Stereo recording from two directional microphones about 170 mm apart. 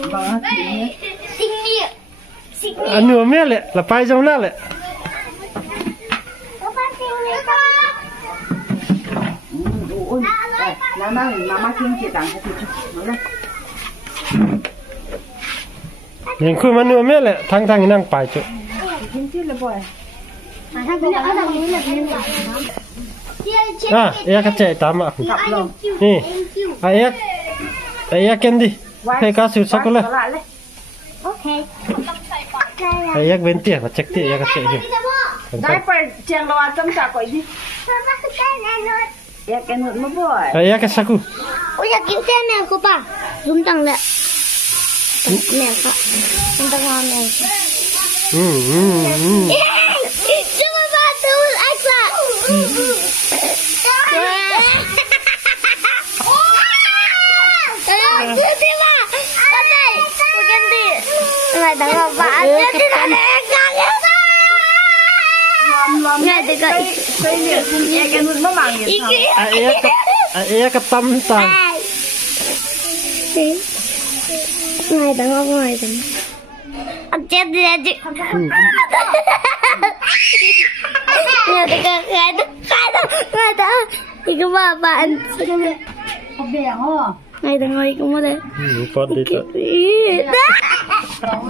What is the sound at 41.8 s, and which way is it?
A child's voice, 35° left (ahead or behind).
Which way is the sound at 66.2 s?
20° left (ahead or behind).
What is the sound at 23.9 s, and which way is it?
Speech, 5° left (ahead or behind).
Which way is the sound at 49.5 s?
40° left (ahead or behind).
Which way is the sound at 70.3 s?
5° right (ahead or behind).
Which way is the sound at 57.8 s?
55° left (ahead or behind).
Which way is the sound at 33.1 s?
15° left (ahead or behind).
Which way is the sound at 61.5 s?
5° left (ahead or behind).